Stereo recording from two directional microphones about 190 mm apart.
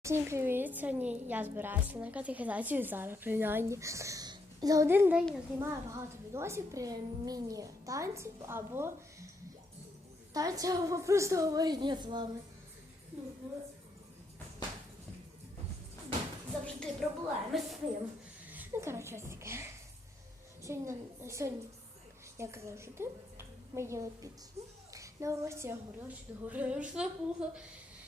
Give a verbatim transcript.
Всім привіт! Сьогодні я збираюся на катехизацію зараз принаймні. За один день я знімаю багато відосів при міні-танці або танці, або просто говоріння з вами. Завжди проблеми з цим. Ну, коротше, таке. Сьогодні, сьогодні, як завжди, ми їли піцу. На уроці я говорила, що говорила, що забула.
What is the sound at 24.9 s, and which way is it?
A woman's voice, 15° right (ahead or behind).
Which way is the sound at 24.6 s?
35° right (ahead or behind).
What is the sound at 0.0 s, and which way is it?
A woman's voice, 15° right (ahead or behind).